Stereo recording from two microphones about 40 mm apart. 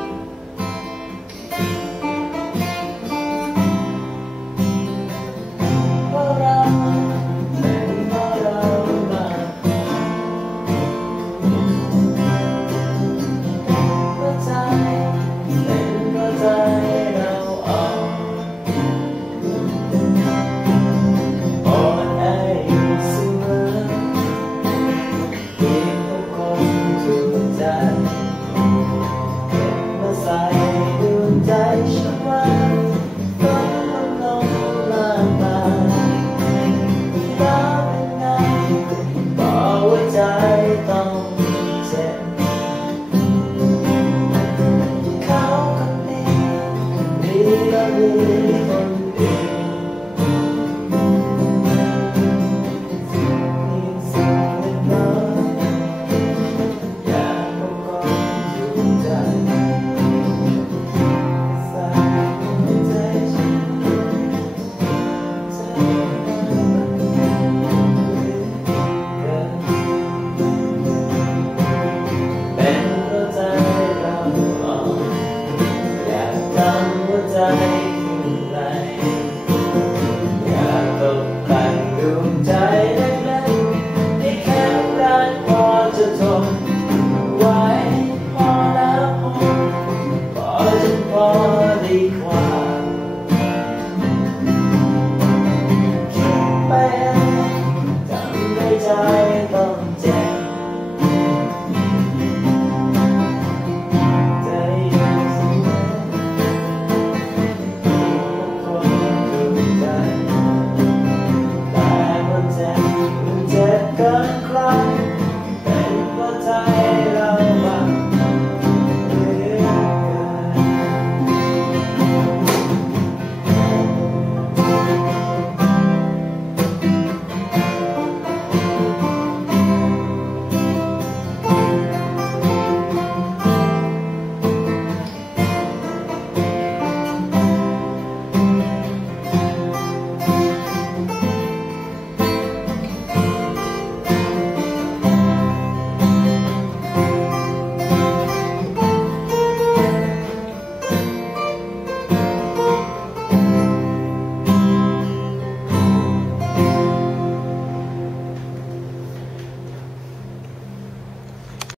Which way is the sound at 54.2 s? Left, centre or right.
Centre.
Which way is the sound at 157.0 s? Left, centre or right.
Centre.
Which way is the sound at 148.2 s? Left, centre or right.
Centre.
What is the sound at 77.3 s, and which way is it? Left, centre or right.
Music, centre.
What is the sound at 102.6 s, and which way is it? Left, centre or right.
Music, right.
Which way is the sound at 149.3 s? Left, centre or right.
Centre.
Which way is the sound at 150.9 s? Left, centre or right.
Centre.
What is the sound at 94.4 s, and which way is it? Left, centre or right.
Music, right.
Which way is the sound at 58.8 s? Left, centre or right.
Centre.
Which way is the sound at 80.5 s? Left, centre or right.
Centre.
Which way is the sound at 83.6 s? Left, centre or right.
Right.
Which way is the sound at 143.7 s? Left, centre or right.
Centre.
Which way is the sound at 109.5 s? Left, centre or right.
Right.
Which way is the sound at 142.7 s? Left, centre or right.
Right.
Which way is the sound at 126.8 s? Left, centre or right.
Right.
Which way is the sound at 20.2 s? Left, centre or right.
Centre.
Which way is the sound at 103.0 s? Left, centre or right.
Centre.